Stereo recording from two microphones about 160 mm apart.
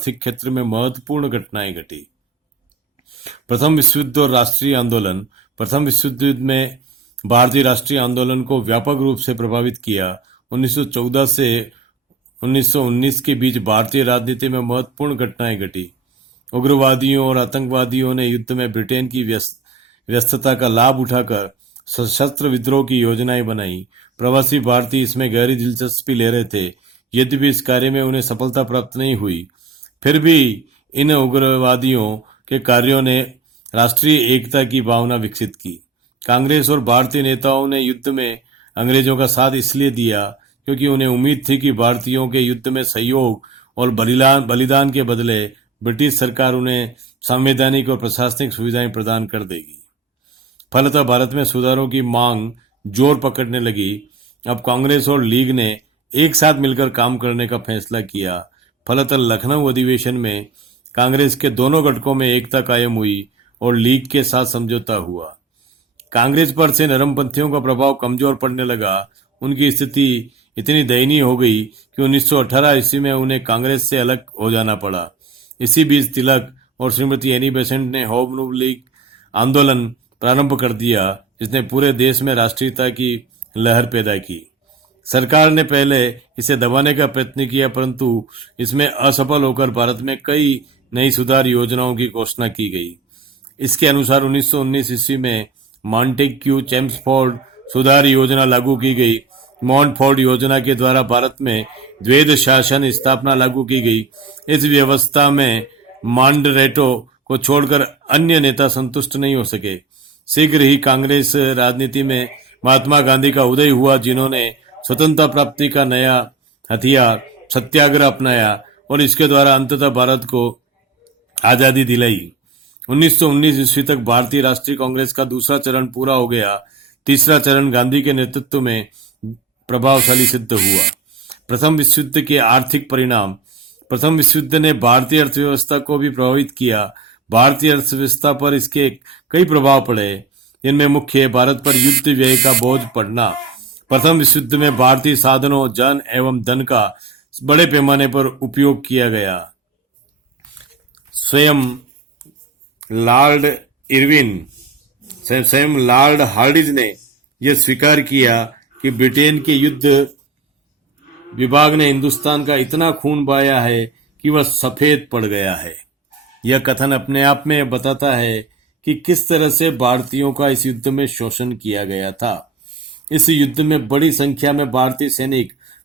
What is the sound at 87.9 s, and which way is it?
Speech, 40° right (ahead or behind).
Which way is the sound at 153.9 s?
55° right (ahead or behind).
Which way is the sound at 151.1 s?
30° right (ahead or behind).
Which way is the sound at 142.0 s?
40° right (ahead or behind).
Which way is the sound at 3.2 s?
40° right (ahead or behind).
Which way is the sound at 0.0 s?
40° right (ahead or behind).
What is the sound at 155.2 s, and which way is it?
A man's voice, 55° right (ahead or behind).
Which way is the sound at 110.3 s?
40° right (ahead or behind).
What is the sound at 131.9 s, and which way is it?
Speech, 35° right (ahead or behind).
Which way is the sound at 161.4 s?
40° right (ahead or behind).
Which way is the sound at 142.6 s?
40° right (ahead or behind).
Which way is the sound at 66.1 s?
40° right (ahead or behind).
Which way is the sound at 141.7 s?
65° right (ahead or behind).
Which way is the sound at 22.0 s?
40° right (ahead or behind).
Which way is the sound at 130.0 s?
65° right (ahead or behind).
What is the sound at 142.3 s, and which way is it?
Speech, 60° right (ahead or behind).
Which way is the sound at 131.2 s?
40° right (ahead or behind).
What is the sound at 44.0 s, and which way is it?
A man's voice, 40° right (ahead or behind).